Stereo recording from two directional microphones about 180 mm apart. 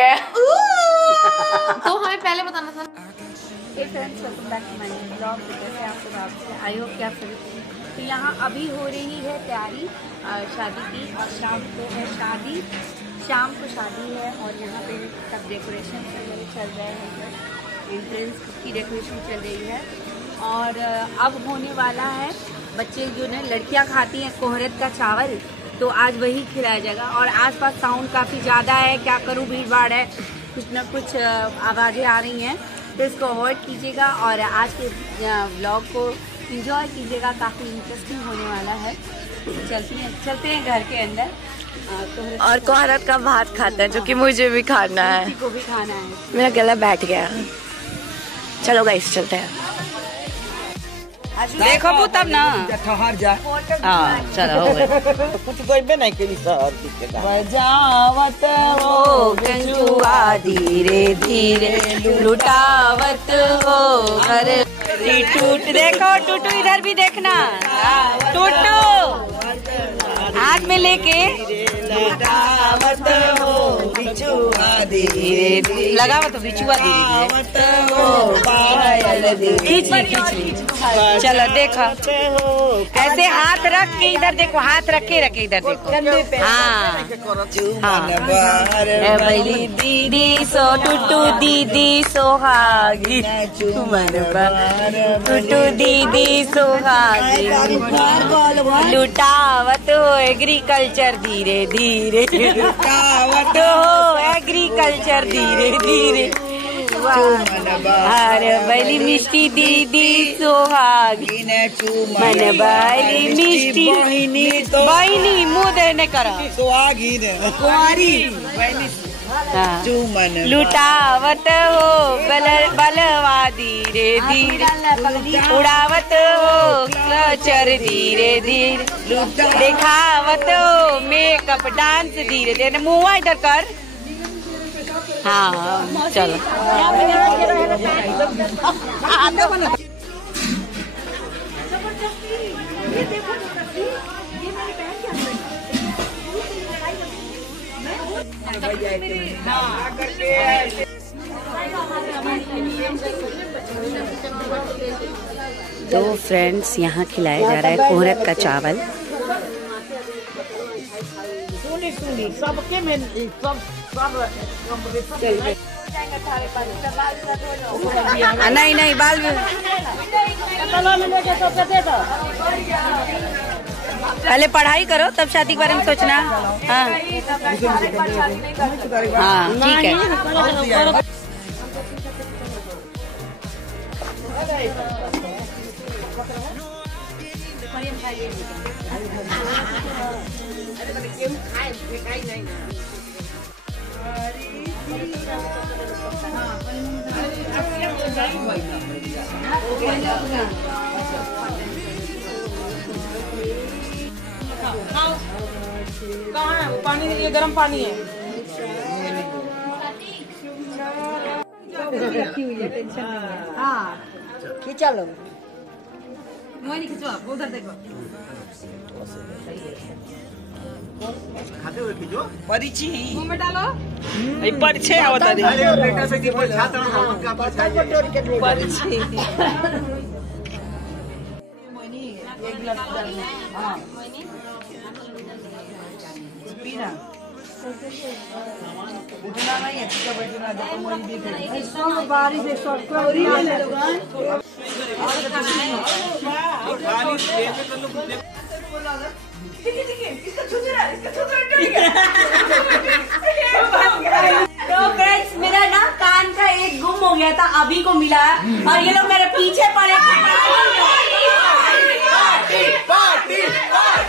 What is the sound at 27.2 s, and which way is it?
Speech, 20° left (ahead or behind).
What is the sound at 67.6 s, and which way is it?
Carnatic music, 60° left (ahead or behind).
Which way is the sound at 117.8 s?
65° left (ahead or behind).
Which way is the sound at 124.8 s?
55° left (ahead or behind).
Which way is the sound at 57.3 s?
35° left (ahead or behind).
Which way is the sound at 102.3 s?
55° left (ahead or behind).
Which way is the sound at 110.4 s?
10° left (ahead or behind).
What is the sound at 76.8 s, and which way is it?
Music, 45° left (ahead or behind).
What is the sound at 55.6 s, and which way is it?
Speech, 35° right (ahead or behind).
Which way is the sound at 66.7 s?
5° left (ahead or behind).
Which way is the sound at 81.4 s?
45° right (ahead or behind).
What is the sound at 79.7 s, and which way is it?
Speech, 10° left (ahead or behind).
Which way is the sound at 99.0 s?
5° left (ahead or behind).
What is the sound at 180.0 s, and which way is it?
Speech, 65° left (ahead or behind).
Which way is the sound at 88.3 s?
45° left (ahead or behind).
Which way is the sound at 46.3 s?
5° right (ahead or behind).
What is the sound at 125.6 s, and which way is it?
Speech, 5° left (ahead or behind).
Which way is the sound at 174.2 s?
10° left (ahead or behind).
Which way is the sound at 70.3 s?
5° left (ahead or behind).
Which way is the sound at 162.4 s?
20° right (ahead or behind).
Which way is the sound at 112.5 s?
10° left (ahead or behind).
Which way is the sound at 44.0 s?
5° right (ahead or behind).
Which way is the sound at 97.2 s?
40° left (ahead or behind).